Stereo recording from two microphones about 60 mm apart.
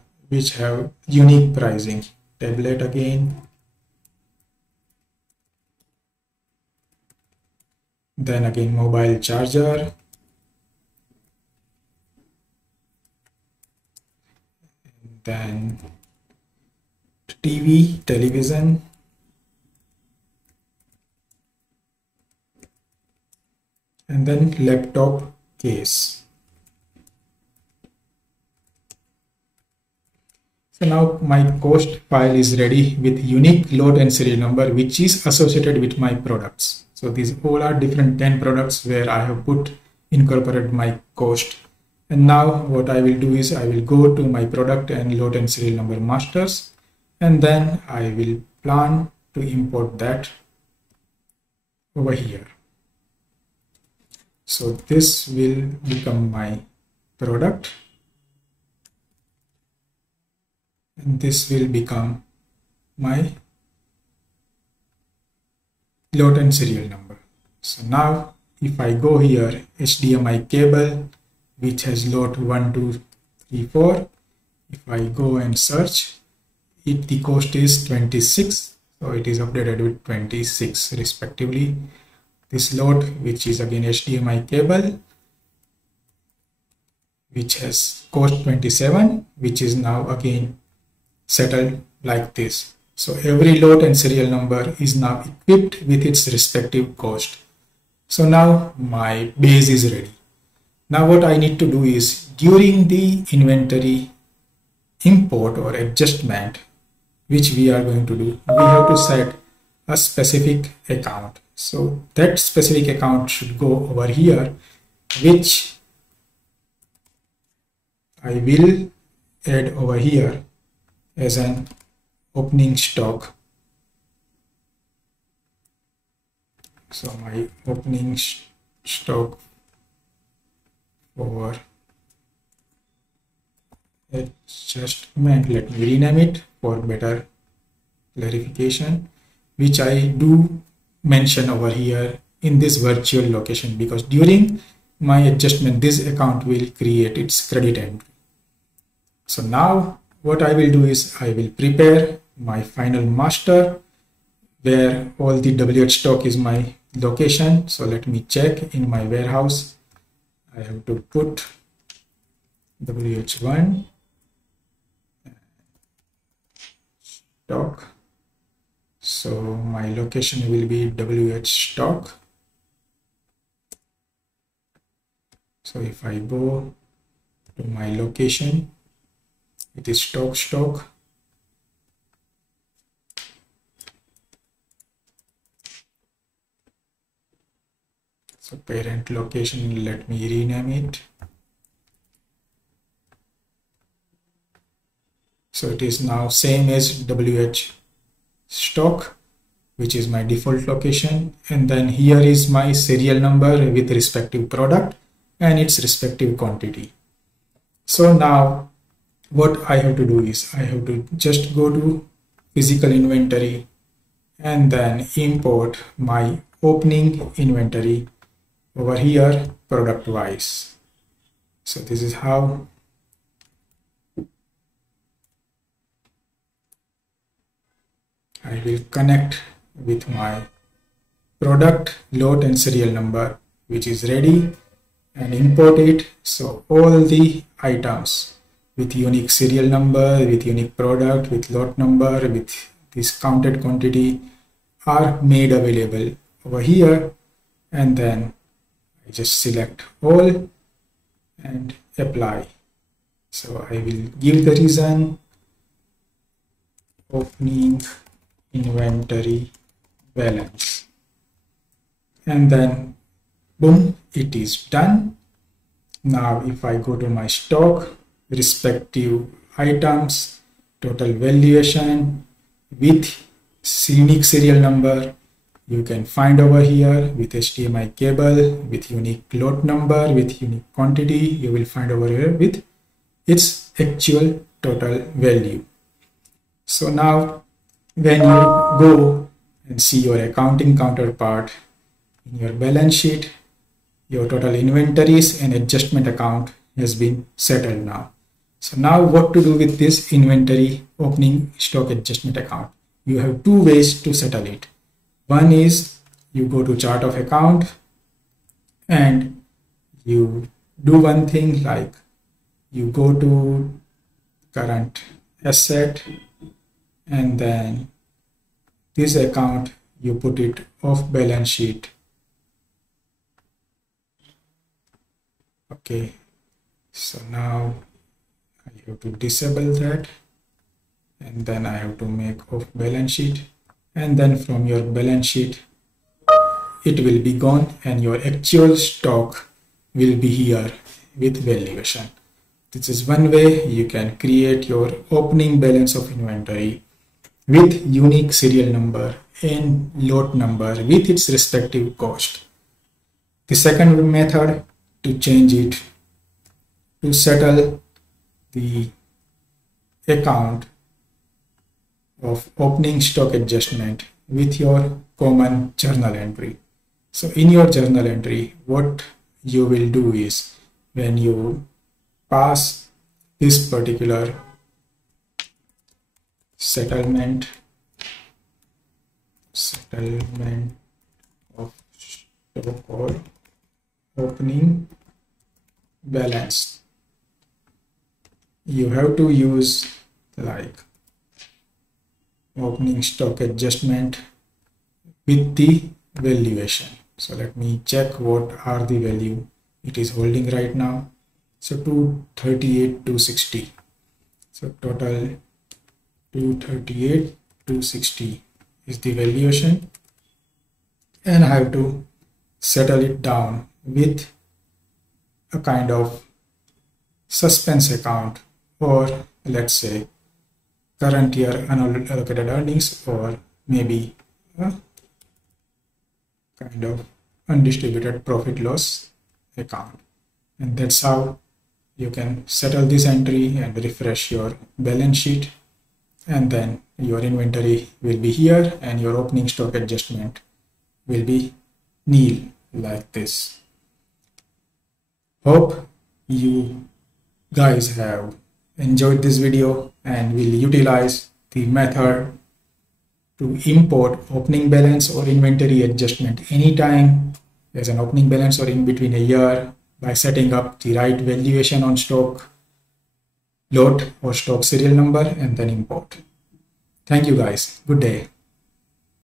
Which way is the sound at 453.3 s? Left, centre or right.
Centre.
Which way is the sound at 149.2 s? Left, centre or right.
Centre.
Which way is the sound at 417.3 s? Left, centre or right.
Centre.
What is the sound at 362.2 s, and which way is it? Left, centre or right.
Speech, centre.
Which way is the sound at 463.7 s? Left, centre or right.
Centre.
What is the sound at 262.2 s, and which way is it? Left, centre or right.
A man's voice, centre.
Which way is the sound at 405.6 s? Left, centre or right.
Right.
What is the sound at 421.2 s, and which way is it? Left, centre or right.
Speech, centre.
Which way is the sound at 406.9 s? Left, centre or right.
Centre.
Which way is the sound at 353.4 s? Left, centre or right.
Centre.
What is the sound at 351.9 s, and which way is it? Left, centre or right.
Speech, centre.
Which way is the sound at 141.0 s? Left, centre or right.
Centre.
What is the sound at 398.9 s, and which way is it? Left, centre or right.
Speech, centre.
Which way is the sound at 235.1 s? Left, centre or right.
Centre.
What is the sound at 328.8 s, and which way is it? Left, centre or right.
Speech, centre.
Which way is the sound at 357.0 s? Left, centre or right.
Centre.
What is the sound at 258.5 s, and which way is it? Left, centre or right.
Speech, centre.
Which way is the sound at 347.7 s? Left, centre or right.
Centre.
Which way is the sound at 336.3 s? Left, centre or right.
Centre.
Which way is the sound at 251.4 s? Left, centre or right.
Centre.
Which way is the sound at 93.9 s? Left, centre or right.
Centre.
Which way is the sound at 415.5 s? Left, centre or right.
Centre.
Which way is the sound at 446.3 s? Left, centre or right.
Centre.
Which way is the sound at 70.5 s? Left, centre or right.
Centre.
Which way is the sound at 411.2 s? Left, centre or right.
Centre.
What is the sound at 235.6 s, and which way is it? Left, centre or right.
Speech, centre.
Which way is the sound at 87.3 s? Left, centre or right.
Centre.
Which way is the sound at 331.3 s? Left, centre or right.
Centre.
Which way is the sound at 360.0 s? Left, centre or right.
Centre.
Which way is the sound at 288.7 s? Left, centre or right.
Centre.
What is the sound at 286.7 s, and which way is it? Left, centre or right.
A man's voice, centre.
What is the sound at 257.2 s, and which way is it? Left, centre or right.
Speech, centre.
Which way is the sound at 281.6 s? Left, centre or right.
Centre.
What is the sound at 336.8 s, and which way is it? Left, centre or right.
Speech, centre.